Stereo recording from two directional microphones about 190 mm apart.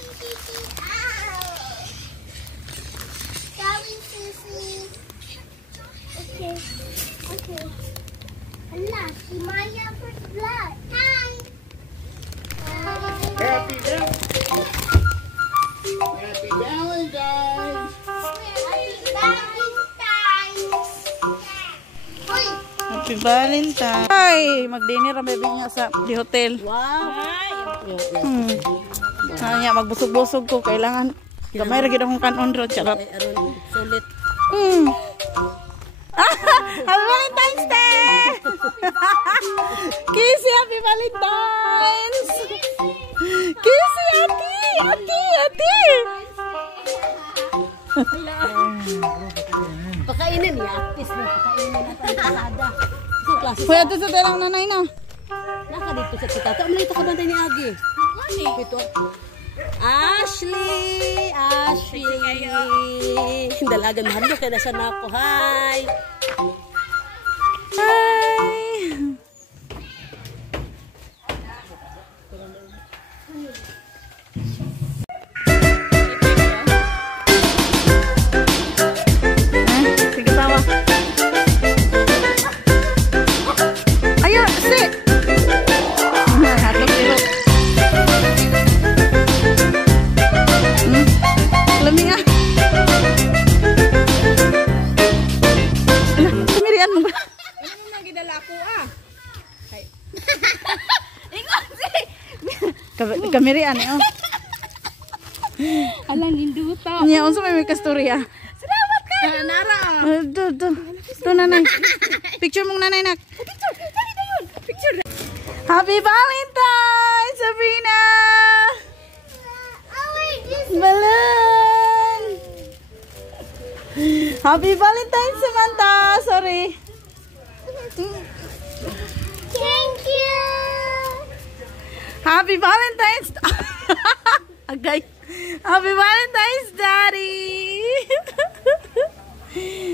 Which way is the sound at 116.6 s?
5° right (ahead or behind).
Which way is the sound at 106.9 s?
10° right (ahead or behind).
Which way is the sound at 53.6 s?
25° right (ahead or behind).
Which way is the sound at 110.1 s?
5° left (ahead or behind).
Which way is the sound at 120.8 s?
20° right (ahead or behind).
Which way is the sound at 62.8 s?
50° left (ahead or behind).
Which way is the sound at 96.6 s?
10° right (ahead or behind).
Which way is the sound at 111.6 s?
55° right (ahead or behind).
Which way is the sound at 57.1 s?
60° left (ahead or behind).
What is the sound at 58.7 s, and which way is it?
Speech, 55° left (ahead or behind).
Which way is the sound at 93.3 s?
Centre (ahead or behind).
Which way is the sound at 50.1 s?
65° right (ahead or behind).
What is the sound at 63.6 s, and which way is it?
Speech, 45° left (ahead or behind).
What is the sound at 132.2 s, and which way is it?
A woman's voice, 5° right (ahead or behind).